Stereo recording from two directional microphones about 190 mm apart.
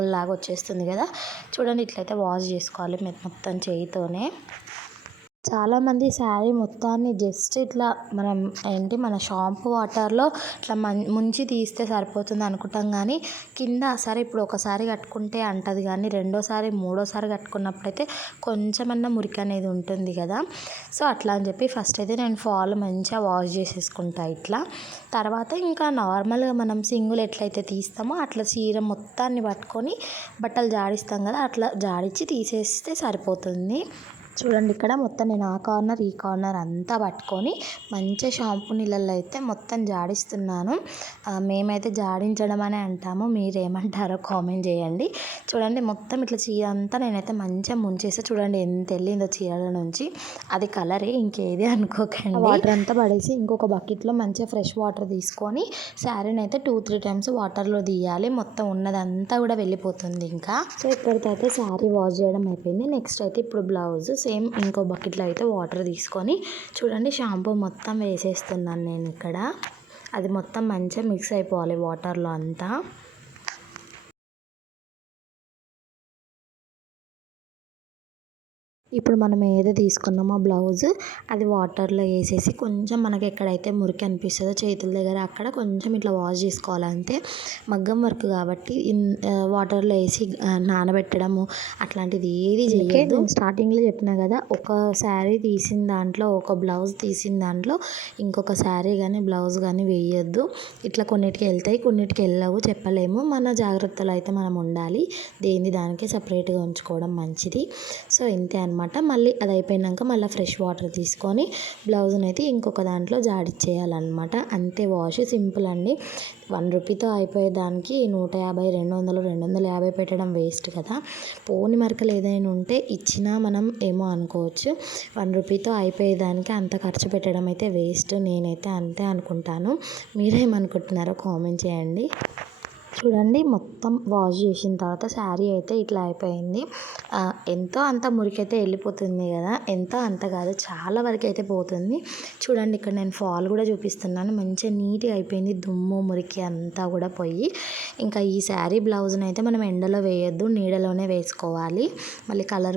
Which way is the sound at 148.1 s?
15° right (ahead or behind).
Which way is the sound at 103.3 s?
35° right (ahead or behind).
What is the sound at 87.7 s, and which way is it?
A woman's voice, 40° right (ahead or behind).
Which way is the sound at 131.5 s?
30° right (ahead or behind).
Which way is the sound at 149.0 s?
5° left (ahead or behind).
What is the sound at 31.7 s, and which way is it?
A woman's voice, 15° left (ahead or behind).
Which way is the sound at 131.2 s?
15° right (ahead or behind).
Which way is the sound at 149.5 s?
15° right (ahead or behind).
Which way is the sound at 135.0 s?
Centre (ahead or behind).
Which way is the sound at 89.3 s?
35° right (ahead or behind).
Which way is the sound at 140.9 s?
15° right (ahead or behind).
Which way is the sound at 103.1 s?
20° right (ahead or behind).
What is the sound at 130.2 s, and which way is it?
A woman's voice, 35° right (ahead or behind).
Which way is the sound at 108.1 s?
35° right (ahead or behind).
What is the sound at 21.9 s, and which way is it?
A woman's voice, 10° right (ahead or behind).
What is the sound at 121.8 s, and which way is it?
A woman's voice, 35° right (ahead or behind).